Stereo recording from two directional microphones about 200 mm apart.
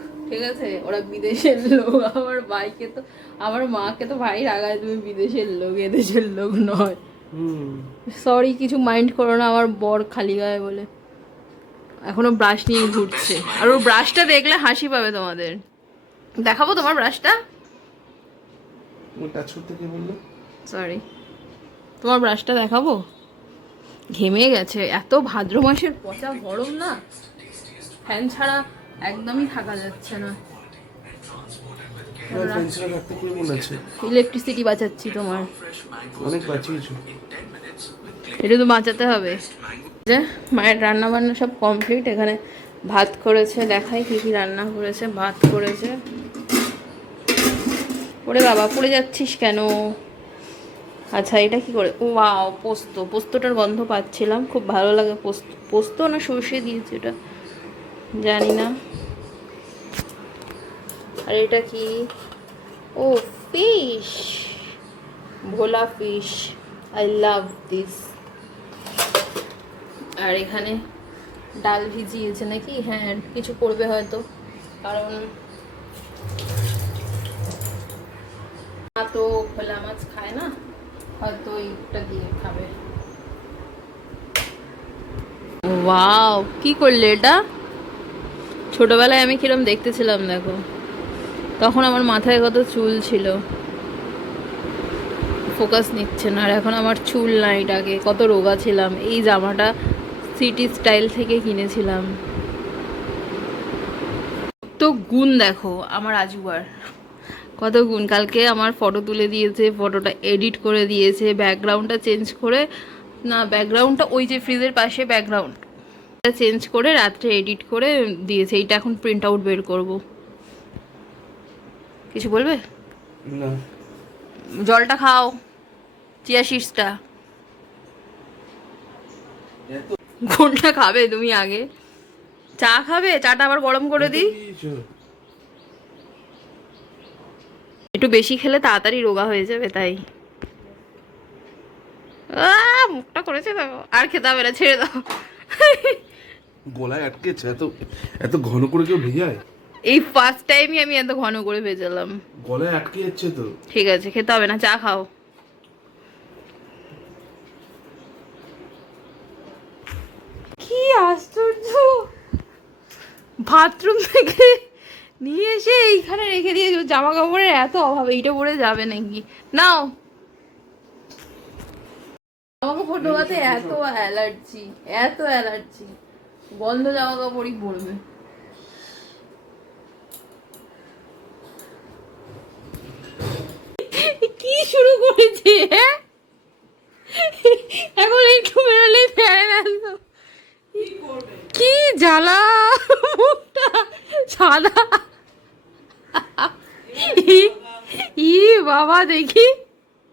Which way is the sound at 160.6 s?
10° right (ahead or behind).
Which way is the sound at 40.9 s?
15° right (ahead or behind).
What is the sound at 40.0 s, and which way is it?
A woman's voice, 20° right (ahead or behind).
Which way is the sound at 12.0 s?
Centre (ahead or behind).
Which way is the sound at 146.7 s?
20° left (ahead or behind).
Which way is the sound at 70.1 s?
30° left (ahead or behind).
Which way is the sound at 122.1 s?
5° right (ahead or behind).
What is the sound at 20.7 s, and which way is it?
A woman's voice, 10° right (ahead or behind).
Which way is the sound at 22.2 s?
30° right (ahead or behind).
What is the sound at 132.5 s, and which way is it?
Speech, 5° right (ahead or behind).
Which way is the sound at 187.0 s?
25° right (ahead or behind).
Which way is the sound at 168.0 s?
30° right (ahead or behind).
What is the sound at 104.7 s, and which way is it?
Speech, centre (ahead or behind).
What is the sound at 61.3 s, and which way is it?
A child's voice, 25° left (ahead or behind).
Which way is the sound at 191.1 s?
15° right (ahead or behind).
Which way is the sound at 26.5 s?
10° right (ahead or behind).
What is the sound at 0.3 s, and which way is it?
Speech, centre (ahead or behind).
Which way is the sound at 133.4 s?
10° right (ahead or behind).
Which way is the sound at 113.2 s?
15° left (ahead or behind).